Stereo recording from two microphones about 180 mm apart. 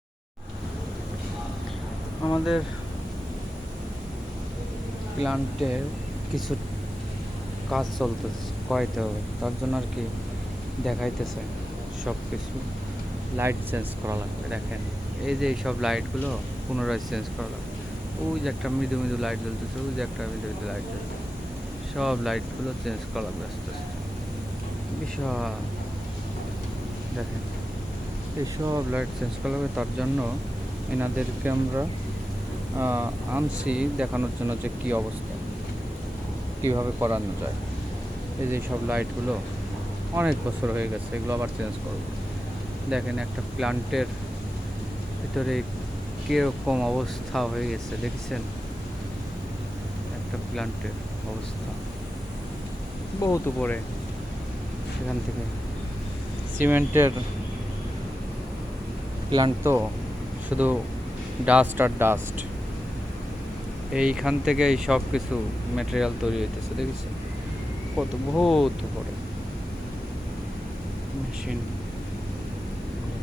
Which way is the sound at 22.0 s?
Centre (ahead or behind).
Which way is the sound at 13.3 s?
10° right (ahead or behind).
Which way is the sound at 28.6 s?
20° right (ahead or behind).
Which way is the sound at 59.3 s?
25° right (ahead or behind).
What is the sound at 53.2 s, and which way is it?
Speech, 10° left (ahead or behind).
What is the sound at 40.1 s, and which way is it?
Speech, 10° right (ahead or behind).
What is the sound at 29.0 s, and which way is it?
Speech, 5° right (ahead or behind).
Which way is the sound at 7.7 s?
Centre (ahead or behind).